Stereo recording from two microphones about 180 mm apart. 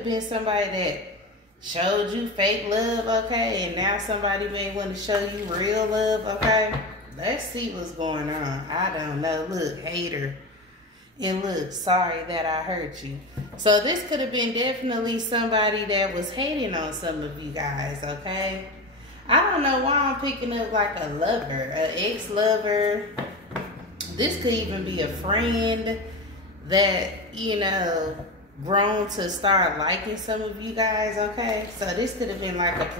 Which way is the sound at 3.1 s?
20° right (ahead or behind).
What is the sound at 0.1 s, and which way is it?
A woman's voice, 25° right (ahead or behind).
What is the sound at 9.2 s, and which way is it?
A woman's voice, 20° right (ahead or behind).